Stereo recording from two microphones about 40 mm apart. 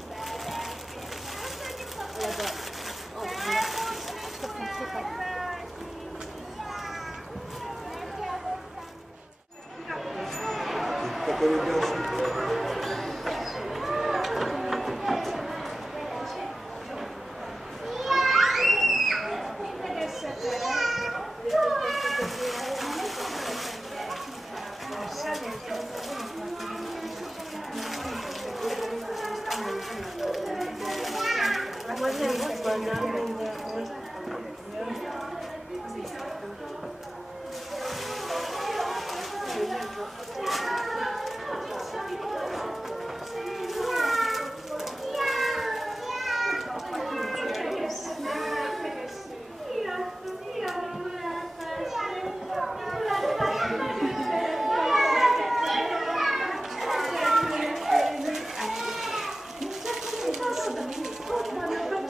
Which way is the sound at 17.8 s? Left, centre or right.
Centre.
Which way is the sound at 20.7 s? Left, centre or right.
Centre.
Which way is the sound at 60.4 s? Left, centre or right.
Centre.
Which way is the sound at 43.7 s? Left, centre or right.
Centre.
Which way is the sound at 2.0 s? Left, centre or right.
Centre.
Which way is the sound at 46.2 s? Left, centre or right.
Centre.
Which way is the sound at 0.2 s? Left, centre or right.
Centre.